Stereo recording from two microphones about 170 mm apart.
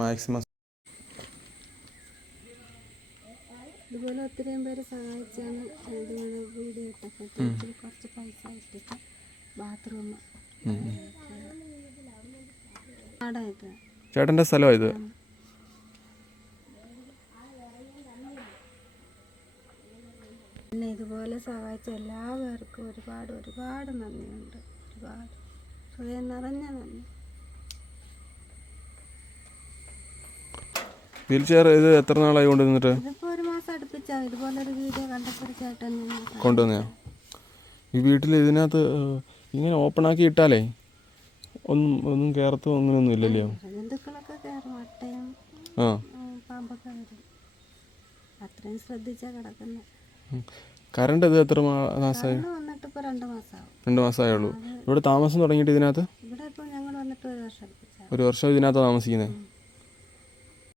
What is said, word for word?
Maximum ഇതുപോലെ ഒത്തിരിയും പേര് സഹായിച്ചാണ് ഇതുപോലെ വീഡിയോ ഇട്ടൊക്കെ കുറച്ച് പൈസ ഇട്ടിട്ട് ബാത്റൂം ചേട്ടൻ്റെ സ്ഥലമാണ് ഇത്. പിന്നെ ഇതുപോലെ സഹായിച്ച എല്ലാവർക്കും ഒരുപാട് ഒരുപാട് നന്ദിയുണ്ട്. ഒരുപാട് ഹൃദയം നിറഞ്ഞ നന്ദി. വീൽ ചെയർ ഇത് എത്ര നാളായി കൊണ്ടുവന്നിട്ട്? ഇതിപ്പോൾ ഒരു മാസം അടുപ്പിച്ചാ. ഇതുപോലെ ഒരു വീഡിയോ കണ്ടപ്പോൾ ചേട്ടൻ കൊണ്ടുവന്നെയാ. ഈ വീട്ടിൽ ഇതിനകത്ത് ഇങ്ങനെ ഓപ്പൺ ആക്കി ഇട്ടാലേ ഒന്നും ഒന്നും കയറത്തോ അങ്ങനെയൊന്നും ഇല്ലല്ലോ. ജന്തുക്കളൊക്കെ കയറും, അട്ടയും പാമ്പൊക്കെ വരും. അത്രയും ശ്രദ്ധിച്ചാ കിടക്കുന്നത്. കറണ്ട് ഇത് എത്ര മാസമായി? വന്നിട്ട് ഇപ്പോൾ രണ്ട് മാസമാവും. രണ്ട് മാസമായേ ഉള്ളൂ. ഇവിടെ താമസം തുടങ്ങിയിട്ട് ഇതിനകത്ത്? ഇവിടെ ഇപ്പോൾ ഞങ്ങൾ വന്നിട്ട് ഒരു വർഷം ഒരു വർഷം ഇതിനകത്ത് താമസിക്കുന്നത്.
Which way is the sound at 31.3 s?
15° left (ahead or behind).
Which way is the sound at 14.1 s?
15° left (ahead or behind).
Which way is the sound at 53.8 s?
20° left (ahead or behind).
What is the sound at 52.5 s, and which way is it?
A woman's voice, 5° left (ahead or behind).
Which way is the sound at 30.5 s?
20° left (ahead or behind).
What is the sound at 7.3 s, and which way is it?
Music, 5° right (ahead or behind).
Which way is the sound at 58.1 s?
25° left (ahead or behind).